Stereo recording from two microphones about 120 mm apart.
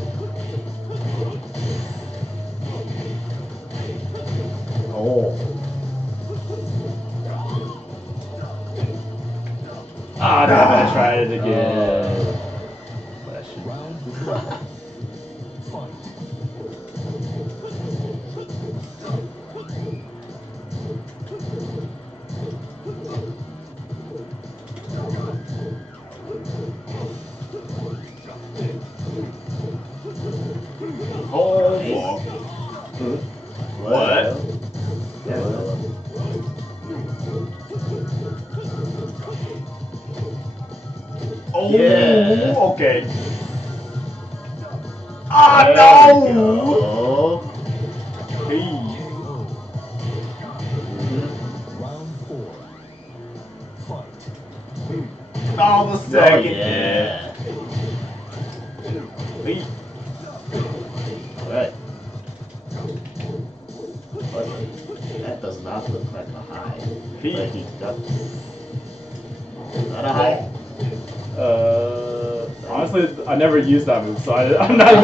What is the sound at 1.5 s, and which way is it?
Music, 55° left (ahead or behind).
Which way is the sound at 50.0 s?
55° left (ahead or behind).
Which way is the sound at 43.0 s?
55° left (ahead or behind).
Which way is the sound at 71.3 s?
5° right (ahead or behind).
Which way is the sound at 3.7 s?
55° left (ahead or behind).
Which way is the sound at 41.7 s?
Centre (ahead or behind).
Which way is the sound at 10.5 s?
15° left (ahead or behind).